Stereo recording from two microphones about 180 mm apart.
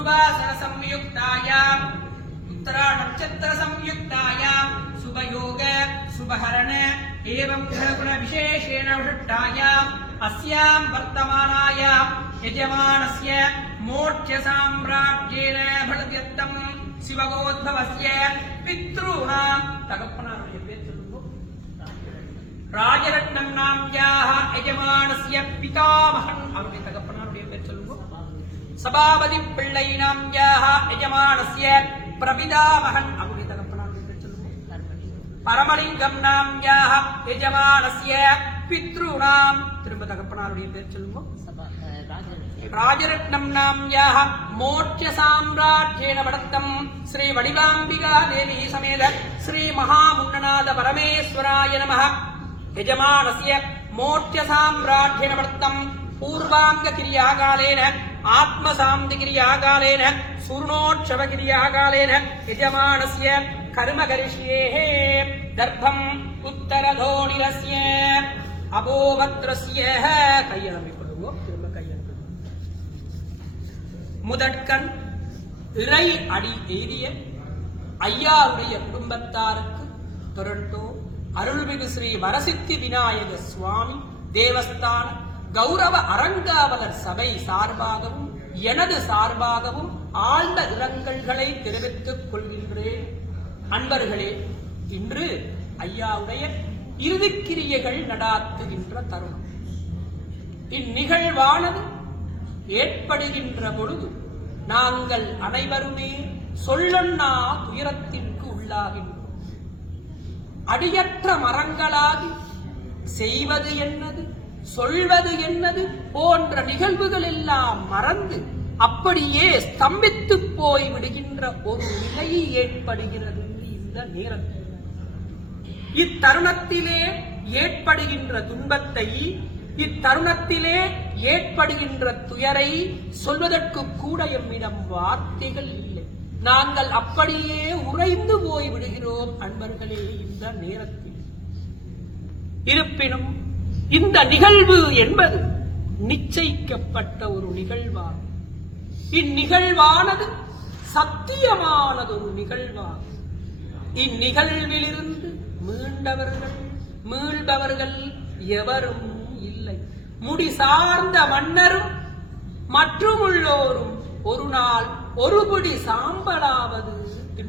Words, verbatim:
संयुक्तायाम् उत्तरा नक्षत्र संयुक्तायाम् शुभयोग शुभहरण एवं ग्रहगुण विशेषेण विशिष्टायाम् अस्याम् वर्तमानायाम् यजमानस्य मोक्ष साम्राज्येन भलत्यर्थम् शिवगोद्भवस्य पितॄणाम् तगप्पनारुடைய பேர் சொல்லுங்க ராஜரத்னம் நாம்யாஹ यजमानस्य पितामहन् அவருடைய தகப்பனாருடைய பேர் சொல்லுங்க சபாபதி பிள்ளை நாம்யாஹ यजमानस्य प्रपितामहन् அவருடைய தகப்பனாருடைய பேர் சொல்லுங்க பரமலிங்கம் நாம்யாஹ यजमानस्य पितॄणाम् திரும்ப தகப்பனாருடைய பேர் சொல்லுங்க ராஜரத்னம் நாம்யாஹ மோட்ச சாம்ராஜ்யேன வடத்தம் ஸ்ரீ வடிவாம்பிகா தேவி சமேத ஸ்ரீ மகாமுன்னநாத பரமேஸ்வராய நமः यजमानस्य மோட்ச சாம்ராஜ்யேன வடத்தம் பூர்வாங்க கிரியாகாலேன ஆத்மசாந்தி கிரியாகாலேன சூர்ணோற்சவ கிரியாகாலேன यजमानस्य கர்ம கரிஷ்யேஹ தர்ப்பம் உத்தரதோணிரஸ்ய அபோவத்ரஸ்ய கையளமை கொள்ளுவோம் திரும்ப கையளமை முதற்கண் இறை அடி எய்திய ஐயாவுடைய குடும்பத்தாருக்கு தொரண்டோ அருள்மிகு ஸ்ரீ வரசித்தி விநாயக சுவாமி தேவஸ்தான கௌரவ அறங்காவலர் சபை சார்பாகவும் எனது சார்பாகவும் ஆழ்ந்த இரங்கல்களை தெரிவித்துக் கொள்கின்றேன். அன்பர்களே, இன்று ஐயாவுடைய இறுதிக்கிரியைகள் நடாத்துகின்ற தருணம். இந்நிகழ்வானது ஏற்படுகின்ற பொழுது நாங்கள் அனைவருமே சொல்லொன்னா துயரத்திற்கு உள்ளாகின்றோம். அடியற்ற மரங்களாகி செய்வது என்னது சொல்வது என்னது போன்ற நிகழ்வுகள் எல்லாம் மறந்து அப்படியே ஸ்தம்பித்து போய் விடுகின்ற ஒரு நிலை ஏற்படுகிறது. இந்த நேரத்தில் இத்தருணத்திலே ஏற்படுகின்ற துன்பத்தை, இத்தருணத்திலே ஏற்படுகின்ற துயரை சொல்வதற்கு கூட எம்மிடம் வார்த்தைகள் இல்லை. நாங்கள் அப்படியே உறைந்து போய் விடுகிறோம் அன்பர்களே இந்த நேரத்தில். இருப்பினும் இந்த நிகழ்வு என்பது நிச்சயிக்கப்பட்ட ஒரு நிகழ்வாகும். இந்நிகழ்வானது சத்தியமானது ஒரு நிகழ்வாகும். இந்நிகழ்விலிருந்து மீண்டவர்கள் மீள்பவர்கள் எவரும் இல்லை. முடி சார்ந்த மன்னரும் மற்றும் உள்ளோரும் ஒரு நாள் ஒருபடி சாம்பலாவது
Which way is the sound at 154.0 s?
25° left (ahead or behind).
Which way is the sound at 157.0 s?
25° left (ahead or behind).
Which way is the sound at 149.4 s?
25° left (ahead or behind).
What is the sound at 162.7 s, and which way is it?
A man's voice, 25° left (ahead or behind).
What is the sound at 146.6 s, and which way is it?
A man's voice, 30° left (ahead or behind).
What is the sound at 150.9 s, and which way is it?
A man's voice, 25° left (ahead or behind).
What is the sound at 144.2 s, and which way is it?
A man's voice, 35° left (ahead or behind).